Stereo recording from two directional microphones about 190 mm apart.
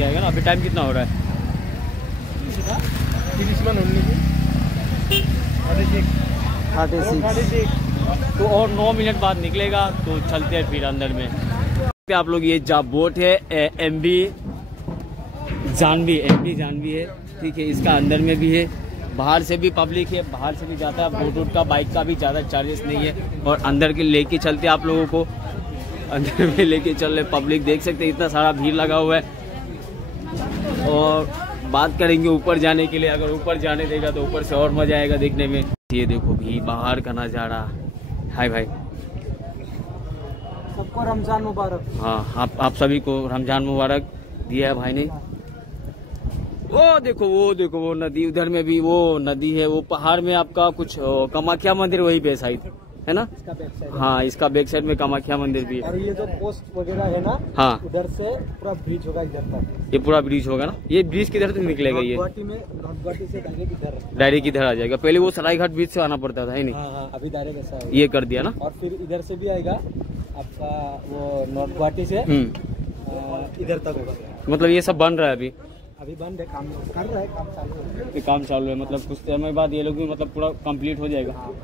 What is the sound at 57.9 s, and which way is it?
Speech, 30° right (ahead or behind).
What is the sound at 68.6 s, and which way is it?
A man's voice, 30° right (ahead or behind).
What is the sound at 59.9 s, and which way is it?
Speech, centre (ahead or behind).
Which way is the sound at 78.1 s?
40° right (ahead or behind).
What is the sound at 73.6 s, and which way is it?
A man's voice, 35° right (ahead or behind).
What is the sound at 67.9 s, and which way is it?
Speech, 10° left (ahead or behind).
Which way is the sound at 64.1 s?
Centre (ahead or behind).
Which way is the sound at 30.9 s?
15° left (ahead or behind).